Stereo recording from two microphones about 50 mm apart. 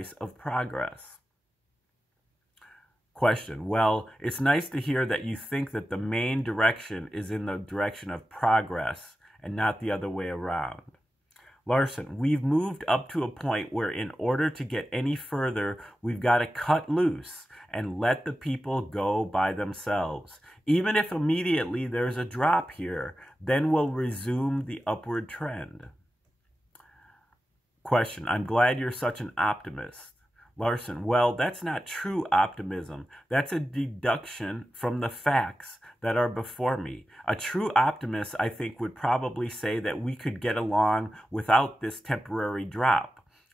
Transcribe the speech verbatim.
of progress. Question. Well, it's nice to hear that you think that the main direction is in the direction of progress and not the other way around. Larson, we've moved up to a point where in order to get any further, we've got to cut loose and let the people go by themselves. Even if immediately there's a drop here, then we'll resume the upward trend. Question. I'm glad you're such an optimist. Larson, well, that's not true optimism. That's a deduction from the facts that are before me. A true optimist, I think, would probably say that we could get along without this temporary drop.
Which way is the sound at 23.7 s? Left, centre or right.
Left.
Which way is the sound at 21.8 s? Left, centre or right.
Left.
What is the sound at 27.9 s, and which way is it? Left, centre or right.
Speech, centre.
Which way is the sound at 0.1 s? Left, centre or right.
Left.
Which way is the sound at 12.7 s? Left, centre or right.
Centre.